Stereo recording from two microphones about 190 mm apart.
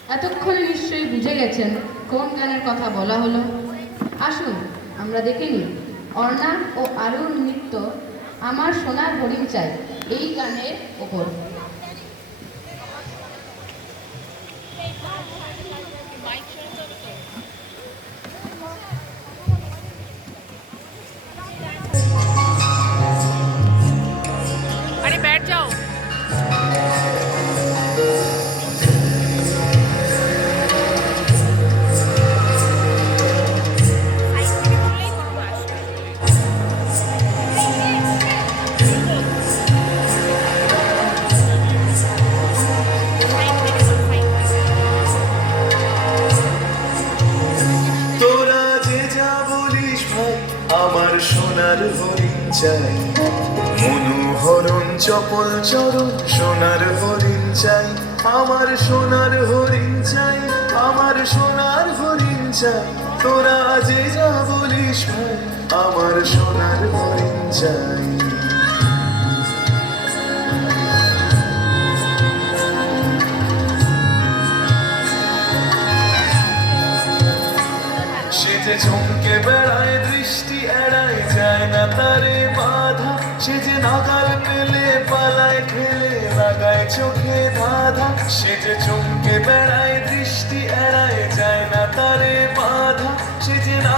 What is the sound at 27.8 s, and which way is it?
Music, 20° left (ahead or behind).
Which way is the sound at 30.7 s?
25° left (ahead or behind).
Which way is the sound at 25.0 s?
10° right (ahead or behind).